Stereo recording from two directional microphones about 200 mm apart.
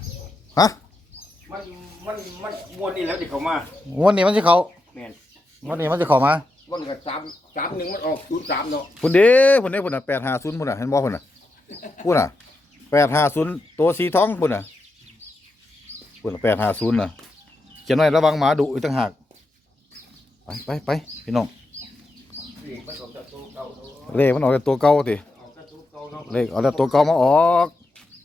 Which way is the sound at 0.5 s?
20° left (ahead or behind).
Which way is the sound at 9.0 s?
5° left (ahead or behind).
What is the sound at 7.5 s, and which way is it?
Speech, 45° left (ahead or behind).